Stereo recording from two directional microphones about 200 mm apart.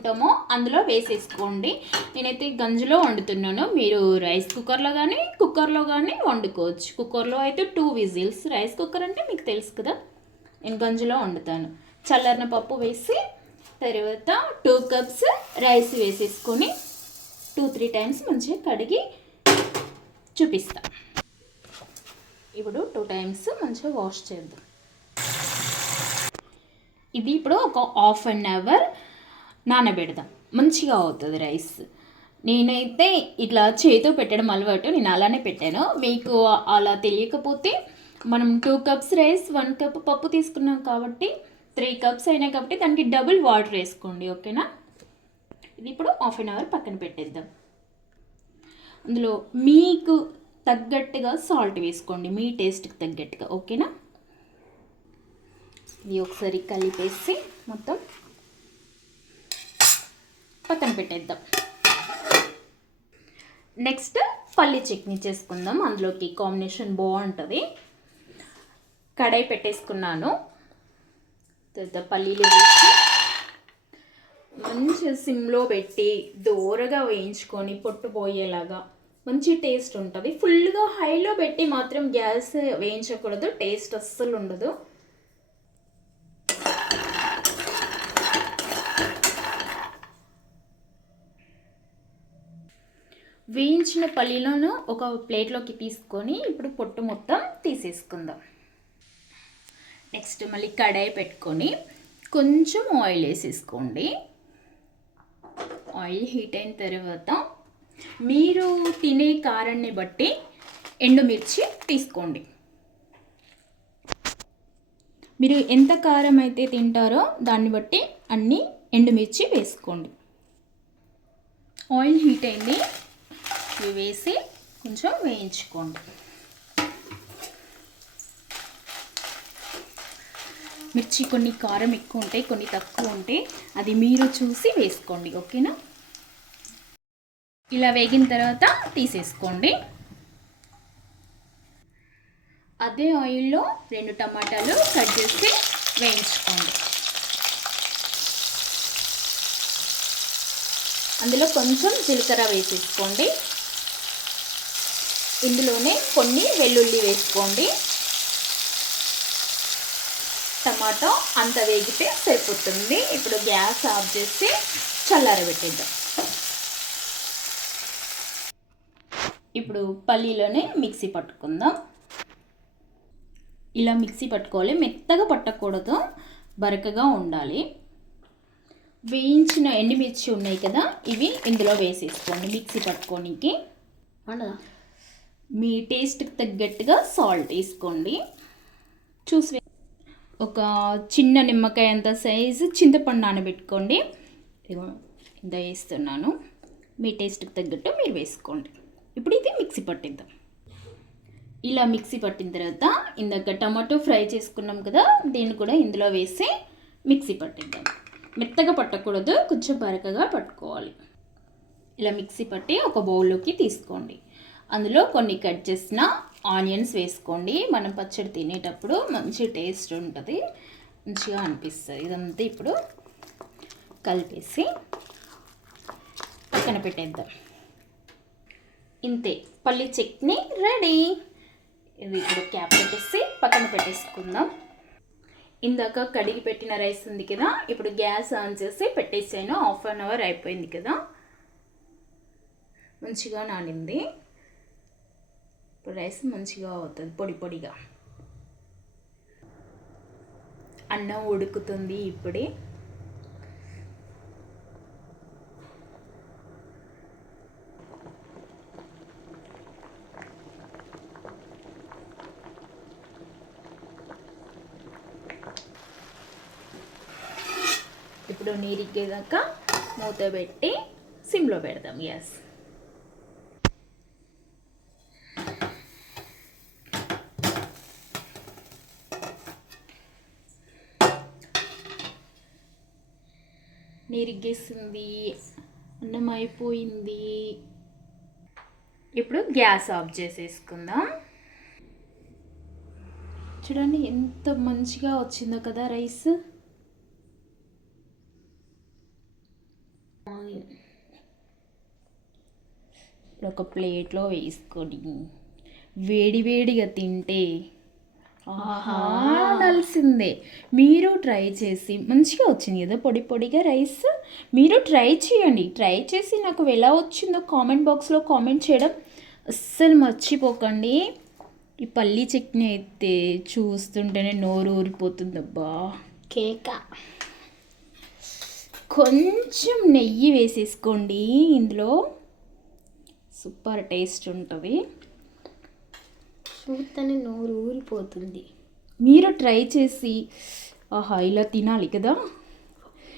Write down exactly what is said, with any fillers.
టమో అందులో వేసేసుకోండి. నేనైతే గంజులో వండుతున్నాను. మీరు రైస్ కుక్కర్లో కానీ కుక్కర్లో కానీ వండుకోవచ్చు. కుక్కర్లో అయితే టూ విజిల్స్, రైస్ కుక్కర్ అంటే మీకు తెలుసు కదా, నేను గంజులో వండుతాను. చల్లారిన పప్పు వేసి తర్వాత టూ కప్స్ రైస్ వేసేసుకొని టూ త్రీ టైమ్స్ మంచిగా కడిగి చూపిస్తా. ఇప్పుడు టూ టైమ్స్ మంచిగా వాష్ చేద్దాం. ఇది ఇప్పుడు ఒక హాఫ్ అన్ అవర్ నానబెడదాం, మంచిగా అవుతుంది రైస్. నేనైతే ఇట్లా చేతితో పెట్టడం అలవాటు, నేను అలానే పెట్టాను. మీకు అలా తెలియకపోతే మనం two cups rice one cup పప్పు తీసుకున్నాం కాబట్టి త్రీ కప్స్ అయినాయి కాబట్టి దానికి డబుల్ వాటర్ వేసుకోండి, ఓకేనా. ఇది ఇప్పుడు హాఫ్ అన్ అవర్ పక్కన పెట్టేద్దాం. అందులో మీకు తగ్గట్టుగా సాల్ట్ వేసుకోండి, మీ టేస్ట్కి తగ్గట్టుగా, ఓకేనా. ఇది ఒకసారి కలిపేసి మొత్తం పక్కన పెట్టేద్దాం. నెక్స్ట్ పల్లి చట్నీ చేసుకుందాం. అందులోకి కాంబినేషన్ బాగుంటుంది. కడాయి పెట్టేసుకున్నాను. తర్వాత పల్లీలు వేసి మంచిగా సిమ్లో పెట్టి దోరగా వేయించుకొని పొట్టు పోయేలాగా మంచి టేస్ట్ ఉంటుంది. ఫుల్గా హైలో పెట్టి మాత్రం గ్యాస్ వేయించకూడదు, టేస్ట్ అస్సలు ఉండదు. వేయించిన పల్లీలను ఒక ప్లేట్లోకి తీసుకొని ఇప్పుడు పొట్టు మొత్తం తీసేసుకుందాం. నెక్స్ట్ మళ్ళీ కడాయి పెట్టుకొని కొంచెం ఆయిల్ వేసేసుకోండి. ఆయిల్ హీట్ అయిన తర్వాత మీరు తినే కారాన్ని బట్టి ఎండుమిర్చి తీసుకోండి. మీరు ఎంత కారం అయితే తింటారో దాన్ని బట్టి అన్ని ఎండుమిర్చి వేసుకోండి. ఆయిల్ హీట్ అయింది, ఇవి వేసి కొంచెం వేయించుకోండి. మిర్చి కొన్ని కారం ఎక్కువ ఉంటాయి, కొన్ని తక్కువ ఉంటాయి, అది మీరు చూసి వేసుకోండి, ఓకేనా. ఇలా వేగిన తర్వాత తీసేసుకోండి. అదే ఆయిల్లో రెండు టమాటాలు కట్ చేసి వేయించుకోండి. అందులో కొంచెం జీలకర్ర వేసేసుకోండి. ఇందులోనే కొన్ని వెల్లుల్లి వేసుకోండి. టమాటో అంత వేగితే సరిపోతుంది. ఇప్పుడు గ్యాస్ ఆఫ్ చేసి చల్లారబెట్టేద్దాం. ఇప్పుడు పల్లీలోనే మిక్సీ పట్టుకుందాం. ఇలా మిక్సీ పట్టుకోవాలి. మెత్తగా పట్టకూడదు, బరకగా ఉండాలి. వేయించిన ఎండుమిర్చి ఉన్నాయి కదా, ఇవి ఇందులో వేసేసుకోండి మిక్సీ పట్టుకోనికి. మీ టేస్ట్కి తగ్గట్టుగా సాల్ట్ వేసుకోండి. చూసి ఒక చిన్న నిమ్మకాయ అంత సైజు చింతపండు నానబెట్టుకోండి. ఇంత వేస్తున్నాను, మీ టేస్ట్కి తగ్గట్టు మీరు వేసుకోండి. ఇప్పుడు ఇది మిక్సీ పట్టిద్దాం. ఇలా మిక్సీ పట్టిన తర్వాత ఇందాక టమాటో ఫ్రై చేసుకున్నాం కదా, దీన్ని కూడా ఇందులో వేసి మిక్సీ పట్టిద్దాం. మెత్తగా పట్టకూడదు, కొంచెం బరకగా పట్టుకోవాలి. ఇలా మిక్సీ పట్టి ఒక బౌల్లోకి తీసుకోండి. అందులో కొన్ని కట్ చేసిన ఆనియన్స్ వేసుకోండి. మనం పచ్చడి తినేటప్పుడు మంచి టేస్ట్ ఉంటుంది, మంచిగా అనిపిస్తుంది. ఇదంతా ఇప్పుడు కలిపేసి పక్కన పెట్టేద్దాం. ఇంతే, పల్లి చట్నీ రెడీ. ఇది ఇప్పుడు క్యాప్ పెట్టేసి పక్కన పెట్టేసుకుందాం. ఇందాక కడిగి పెట్టిన రైస్ ఉంది కదా, ఇప్పుడు గ్యాస్ ఆన్ చేసి పెట్టేసాను. హాఫ్ అన్ అవర్ అయిపోయింది కదా, మంచిగా నానింది. ఇప్పుడు రైస్ మంచిగా అవుతుంది, పొడి పొడిగా. అన్నం ఉడుకుతుంది ఇప్పుడే. ఇప్పుడు నీరికేదాకా మూత పెట్టి సిమ్లో పెడదాం గ్యాస్. నీరిగేసింది, అన్నం అయిపోయింది. ఇప్పుడు గ్యాస్ ఆఫ్ చేసేసుకుందాం. చూడండి ఎంత మంచిగా వచ్చిందో కదా రైస్. ఒక ప్లేట్లో వేసుకొని వేడి వేడిగా తింటే ఆహా అనాల్సిందే. మీరు ట్రై చేసి, మంచిగా వచ్చింది కదా పొడి పొడిగా రైస్. మీరు ట్రై చేయండి. ట్రై చేసి నాకు ఎలా వచ్చిందో కామెంట్ బాక్స్లో కామెంట్ చేయడం అస్సలు మర్చిపోకండి. ఈ పల్లి చట్నీ అయితే చూస్తుంటేనే నోరు ఊరిపోతుంది అబ్బా. కేక కొంచెం నెయ్యి వేసేసుకోండి ఇందులో, సూపర్ టేస్ట్ ఉంటుంది. చూస్తేనే నోరు ఊరిపోతుంది. మీరు ట్రై చేసి ఆహా ఇలా తినాలి కదా.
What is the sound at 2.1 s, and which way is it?
A woman's voice, 30° right (ahead or behind).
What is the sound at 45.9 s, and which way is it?
A woman's voice, 35° right (ahead or behind).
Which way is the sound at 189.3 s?
30° right (ahead or behind).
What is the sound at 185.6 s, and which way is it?
A woman's voice, 35° right (ahead or behind).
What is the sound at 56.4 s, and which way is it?
Speech, 15° right (ahead or behind).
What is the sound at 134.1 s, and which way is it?
A woman's voice, 50° right (ahead or behind).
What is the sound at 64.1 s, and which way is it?
Speech, 15° right (ahead or behind).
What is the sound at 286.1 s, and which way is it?
Speech, 30° right (ahead or behind).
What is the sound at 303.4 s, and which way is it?
Speech, 45° right (ahead or behind).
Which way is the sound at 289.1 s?
10° right (ahead or behind).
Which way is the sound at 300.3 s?
Centre (ahead or behind).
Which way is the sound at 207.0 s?
25° right (ahead or behind).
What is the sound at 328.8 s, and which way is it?
A woman's voice, 50° right (ahead or behind).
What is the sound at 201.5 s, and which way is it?
A woman's voice, 30° right (ahead or behind).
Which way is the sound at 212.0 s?
35° right (ahead or behind).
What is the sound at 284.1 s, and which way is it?
Speech, 40° right (ahead or behind).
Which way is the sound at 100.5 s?
55° right (ahead or behind).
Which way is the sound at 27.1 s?
30° right (ahead or behind).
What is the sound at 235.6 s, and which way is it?
A woman's voice, 15° right (ahead or behind).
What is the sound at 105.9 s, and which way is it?
A woman's voice, 45° right (ahead or behind).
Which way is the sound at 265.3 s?
10° right (ahead or behind).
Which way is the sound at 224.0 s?
40° right (ahead or behind).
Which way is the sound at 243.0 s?
15° right (ahead or behind).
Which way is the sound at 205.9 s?
40° right (ahead or behind).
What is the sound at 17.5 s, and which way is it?
A woman's voice, 30° right (ahead or behind).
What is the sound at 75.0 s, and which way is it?
A woman's voice, 15° right (ahead or behind).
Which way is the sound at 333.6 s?
45° right (ahead or behind).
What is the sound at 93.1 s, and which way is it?
A woman's voice, 10° right (ahead or behind).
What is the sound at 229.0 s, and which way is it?
A woman's voice, 15° right (ahead or behind).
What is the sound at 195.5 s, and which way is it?
A woman's voice, 50° right (ahead or behind).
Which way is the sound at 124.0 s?
55° right (ahead or behind).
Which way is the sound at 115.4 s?
45° right (ahead or behind).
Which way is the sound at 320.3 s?
35° right (ahead or behind).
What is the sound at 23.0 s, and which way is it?
A woman's voice, 20° right (ahead or behind).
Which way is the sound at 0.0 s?
35° right (ahead or behind).